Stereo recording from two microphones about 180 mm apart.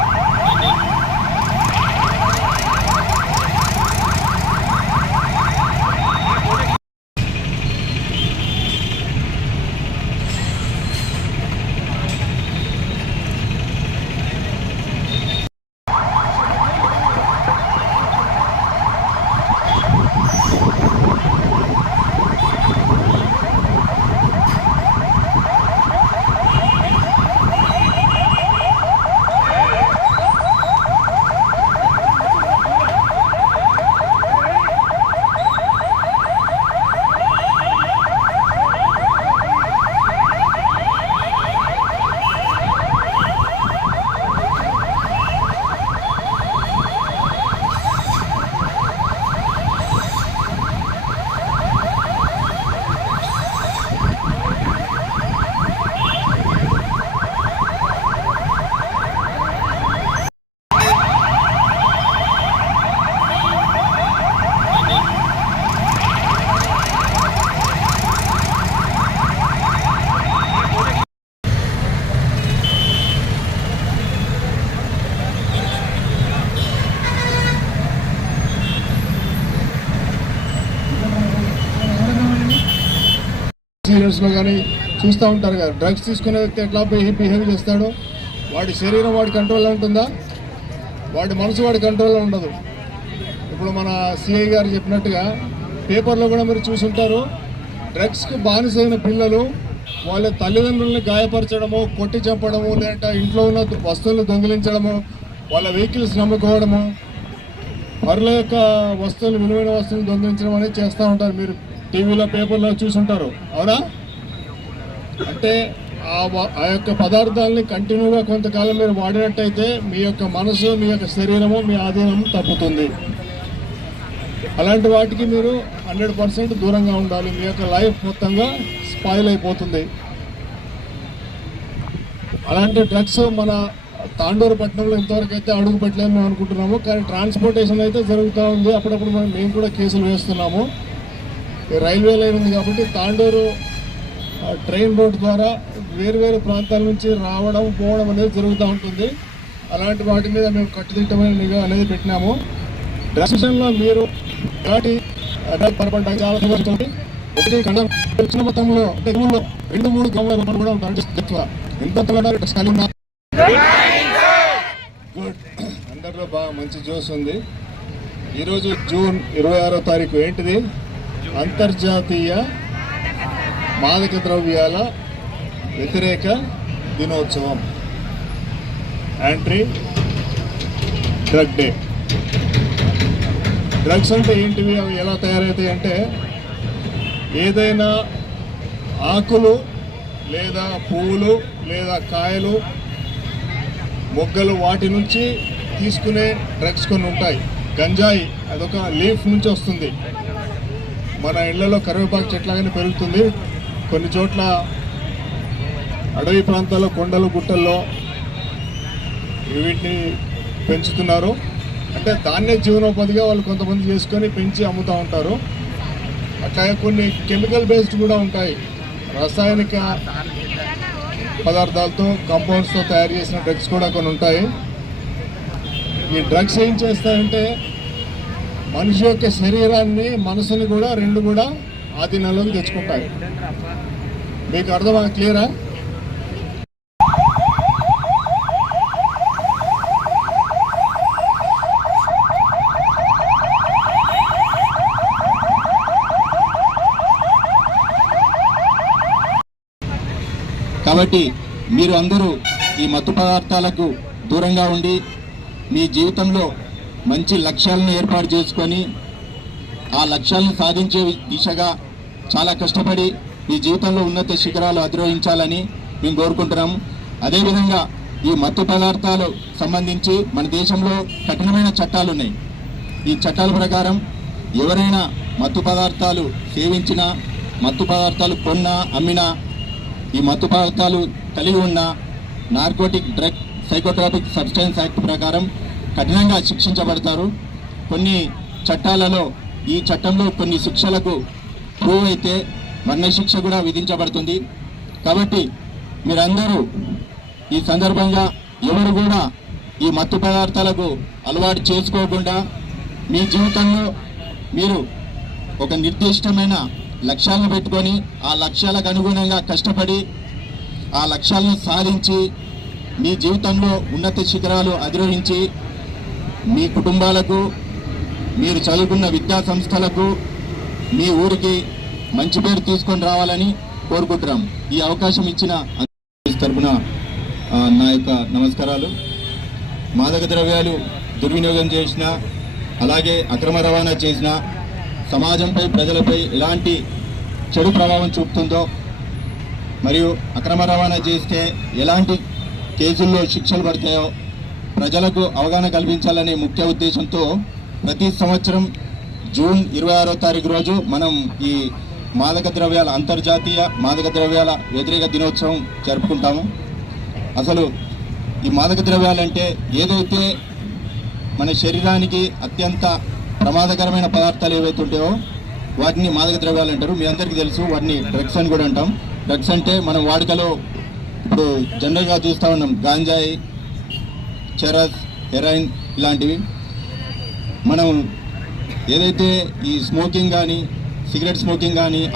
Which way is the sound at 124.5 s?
30° right (ahead or behind).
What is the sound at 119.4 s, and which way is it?
A man's voice, 35° right (ahead or behind).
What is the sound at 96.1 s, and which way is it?
Speech, 30° right (ahead or behind).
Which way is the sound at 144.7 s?
35° right (ahead or behind).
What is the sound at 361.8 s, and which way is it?
A man's voice, 35° right (ahead or behind).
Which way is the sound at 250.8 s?
35° right (ahead or behind).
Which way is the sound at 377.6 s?
35° right (ahead or behind).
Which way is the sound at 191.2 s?
40° right (ahead or behind).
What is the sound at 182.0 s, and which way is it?
Music, 70° right (ahead or behind).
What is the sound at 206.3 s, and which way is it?
Speech, 35° right (ahead or behind).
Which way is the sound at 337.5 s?
35° right (ahead or behind).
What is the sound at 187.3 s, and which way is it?
Speech, 40° right (ahead or behind).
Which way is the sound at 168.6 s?
30° right (ahead or behind).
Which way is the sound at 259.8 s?
30° right (ahead or behind).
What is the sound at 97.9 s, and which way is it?
Speech, 30° right (ahead or behind).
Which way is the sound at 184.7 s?
35° right (ahead or behind).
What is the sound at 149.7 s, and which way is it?
Speech, 30° right (ahead or behind).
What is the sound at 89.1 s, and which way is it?
Speech, 30° right (ahead or behind).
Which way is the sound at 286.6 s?
30° right (ahead or behind).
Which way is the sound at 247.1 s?
50° right (ahead or behind).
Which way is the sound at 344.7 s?
35° right (ahead or behind).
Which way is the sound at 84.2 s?
30° right (ahead or behind).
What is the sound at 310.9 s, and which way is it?
Speech, 25° right (ahead or behind).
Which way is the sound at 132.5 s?
30° right (ahead or behind).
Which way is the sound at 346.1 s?
75° right (ahead or behind).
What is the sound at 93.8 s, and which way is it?
A man's voice, 30° right (ahead or behind).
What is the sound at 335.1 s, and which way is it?
A man's voice, 30° right (ahead or behind).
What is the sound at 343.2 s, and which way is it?
A man's voice, 75° right (ahead or behind).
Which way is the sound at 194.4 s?
35° right (ahead or behind).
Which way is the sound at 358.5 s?
35° right (ahead or behind).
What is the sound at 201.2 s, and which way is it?
Speech, 40° right (ahead or behind).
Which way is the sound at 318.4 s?
25° right (ahead or behind).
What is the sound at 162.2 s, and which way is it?
Speech, 30° right (ahead or behind).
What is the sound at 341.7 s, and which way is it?
A man's voice, 35° right (ahead or behind).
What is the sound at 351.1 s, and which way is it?
A man's voice, 75° right (ahead or behind).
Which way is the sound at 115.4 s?
30° right (ahead or behind).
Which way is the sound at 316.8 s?
30° right (ahead or behind).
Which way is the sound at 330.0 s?
35° right (ahead or behind).